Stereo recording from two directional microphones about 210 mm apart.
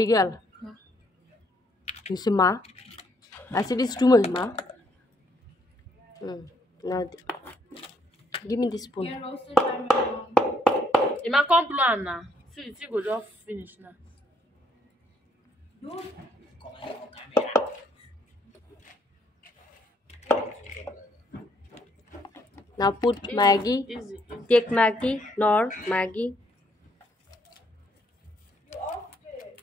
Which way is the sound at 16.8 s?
25° left (ahead or behind).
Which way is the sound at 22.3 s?
15° left (ahead or behind).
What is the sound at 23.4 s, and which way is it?
A woman's voice, 15° left (ahead or behind).